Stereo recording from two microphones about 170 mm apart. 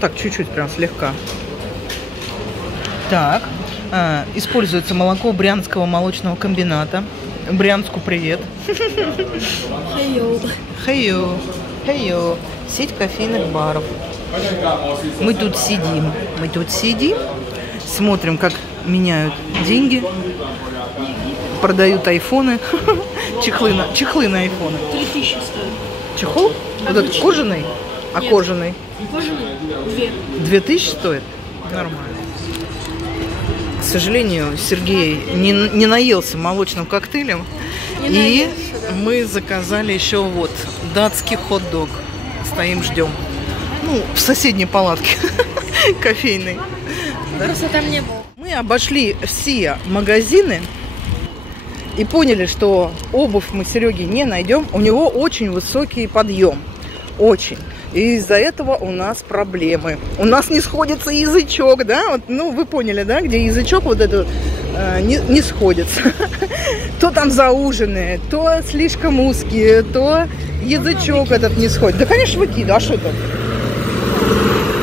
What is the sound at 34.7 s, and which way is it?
Speech, 5° right (ahead or behind).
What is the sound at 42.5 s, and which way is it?
Speech, 10° right (ahead or behind).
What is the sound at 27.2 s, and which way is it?
Speech, 5° right (ahead or behind).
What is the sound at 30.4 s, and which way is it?
Speech, 10° right (ahead or behind).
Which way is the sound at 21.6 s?
15° right (ahead or behind).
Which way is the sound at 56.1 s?
10° right (ahead or behind).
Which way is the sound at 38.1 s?
5° right (ahead or behind).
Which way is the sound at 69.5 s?
Centre (ahead or behind).